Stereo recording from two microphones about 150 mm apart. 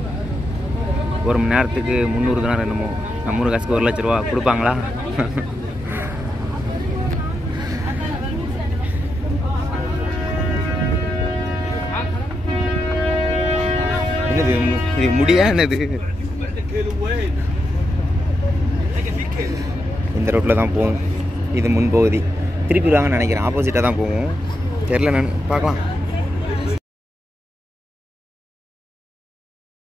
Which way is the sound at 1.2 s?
5° right (ahead or behind).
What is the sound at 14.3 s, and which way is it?
Speech, 15° right (ahead or behind).